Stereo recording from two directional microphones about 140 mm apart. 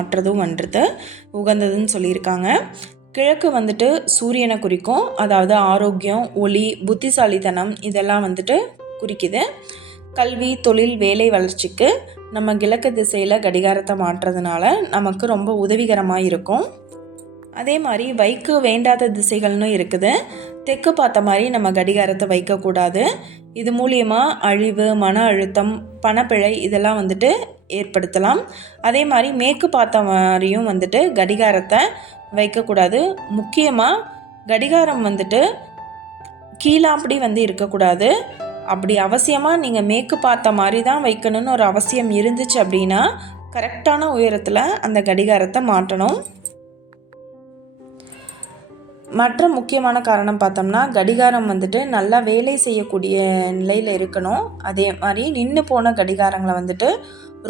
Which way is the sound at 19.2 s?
55° right (ahead or behind).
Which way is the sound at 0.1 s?
55° right (ahead or behind).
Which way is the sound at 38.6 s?
45° right (ahead or behind).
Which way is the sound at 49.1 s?
20° right (ahead or behind).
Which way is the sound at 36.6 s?
50° right (ahead or behind).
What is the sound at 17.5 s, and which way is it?
A woman's voice, 70° right (ahead or behind).